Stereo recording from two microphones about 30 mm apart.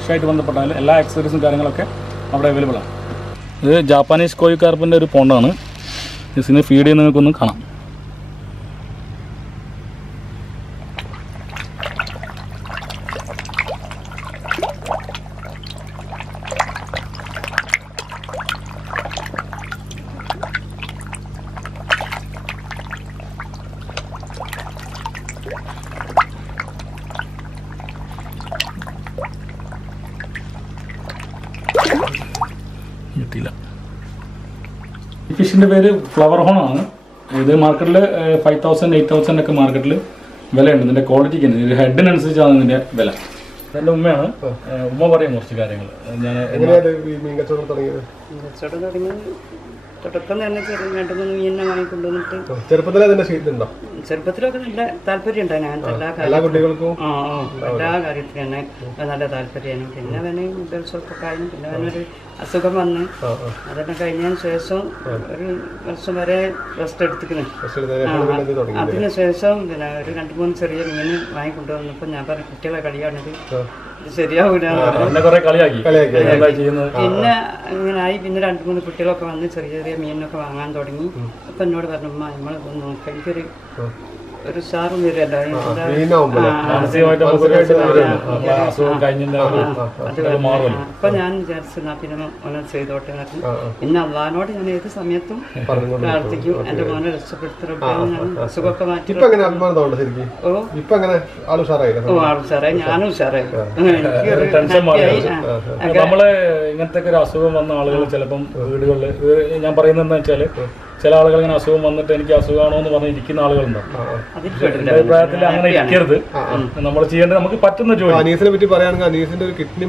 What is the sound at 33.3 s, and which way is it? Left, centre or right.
Speech, centre.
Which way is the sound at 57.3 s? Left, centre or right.
Centre.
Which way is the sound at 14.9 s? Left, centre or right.
Centre.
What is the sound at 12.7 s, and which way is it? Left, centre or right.
Water, centre.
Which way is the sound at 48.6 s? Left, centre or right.
Centre.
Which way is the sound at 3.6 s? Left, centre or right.
Centre.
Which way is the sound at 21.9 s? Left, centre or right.
Centre.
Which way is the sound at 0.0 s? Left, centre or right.
Centre.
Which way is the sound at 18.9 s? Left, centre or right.
Centre.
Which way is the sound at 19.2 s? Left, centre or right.
Left.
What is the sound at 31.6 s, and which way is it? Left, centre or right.
Water, centre.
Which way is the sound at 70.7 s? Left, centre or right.
Right.